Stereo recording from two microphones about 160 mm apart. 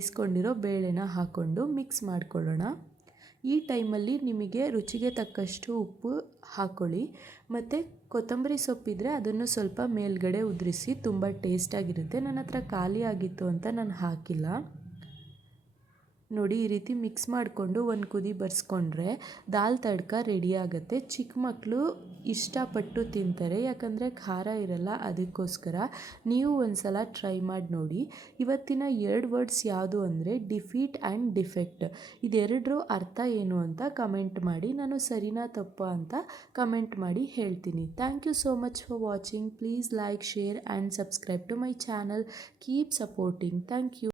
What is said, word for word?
ಬೇಯಿಸ್ಕೊಂಡಿರೋ ಬೇಳೆನ ಹಾಕ್ಕೊಂಡು ಮಿಕ್ಸ್ ಮಾಡ್ಕೊಳ್ಳೋಣ. ಈ ಟೈಮಲ್ಲಿ ನಿಮಗೆ ರುಚಿಗೆ ತಕ್ಕಷ್ಟು ಉಪ್ಪು ಹಾಕ್ಕೊಳ್ಳಿ. ಮತ್ತು ಕೊತ್ತಂಬರಿ ಸೊಪ್ಪಿದ್ರೆ ಅದನ್ನು ಸ್ವಲ್ಪ ಮೇಲ್ಗಡೆ ಉದುರಿಸಿ, ತುಂಬ ಟೇಸ್ಟಾಗಿರುತ್ತೆ. ನನ್ನ ಹತ್ರ ಖಾಲಿ ಆಗಿತ್ತು ಅಂತ ನಾನು ಹಾಕಿಲ್ಲ. ನೋಡಿ, ಈ ರೀತಿ ಮಿಕ್ಸ್ ಮಾಡಿಕೊಂಡು ಒಂದು ಕುದಿ ಬರ್ಸ್ಕೊಂಡ್ರೆ ದಾಲ್ ತಡ್ಕ ರೆಡಿ ಆಗುತ್ತೆ. ಚಿಕ್ಕ ಮಕ್ಕಳು ಇಷ್ಟಪಟ್ಟು ತಿಂತಾರೆ, ಯಾಕಂದರೆ ಖಾರ ಇರಲ್ಲ. ಅದಕ್ಕೋಸ್ಕರ ನೀವು ಒಂದು ಸಲ ಟ್ರೈ ಮಾಡಿ ನೋಡಿ. ಇವತ್ತಿನ ಎರಡು ವರ್ಡ್ಸ್ ಯಾವುದು ಅಂದರೆ ಡಿಫೀಟ್ ಆ್ಯಂಡ್ ಡಿಫೆಕ್ಟ್. ಇದೆರಡರ ಅರ್ಥ ಏನು ಅಂತ ಕಮೆಂಟ್ ಮಾಡಿ. ನಾನು ಸರಿನಾ ತಪ್ಪಾ ಅಂತ ಕಮೆಂಟ್ ಮಾಡಿ ಹೇಳ್ತೀನಿ. Thank you so much for watching. Please like, share and subscribe to my channel. Keep supporting. Thank you.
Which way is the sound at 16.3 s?
20° right (ahead or behind).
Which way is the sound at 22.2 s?
20° right (ahead or behind).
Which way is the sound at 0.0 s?
20° right (ahead or behind).